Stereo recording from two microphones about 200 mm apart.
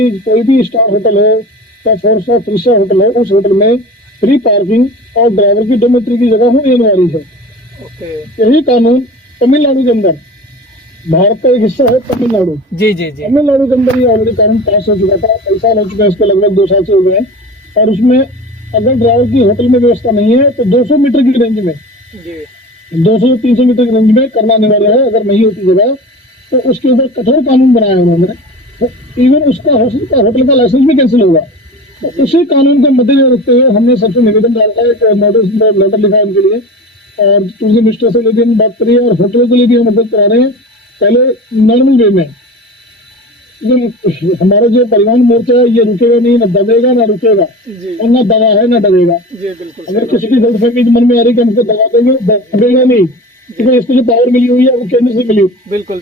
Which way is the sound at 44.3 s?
60° left (ahead or behind).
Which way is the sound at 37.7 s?
55° left (ahead or behind).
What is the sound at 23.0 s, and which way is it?
Speech, 30° left (ahead or behind).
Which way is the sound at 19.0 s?
35° left (ahead or behind).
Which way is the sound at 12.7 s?
50° left (ahead or behind).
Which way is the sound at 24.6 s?
80° left.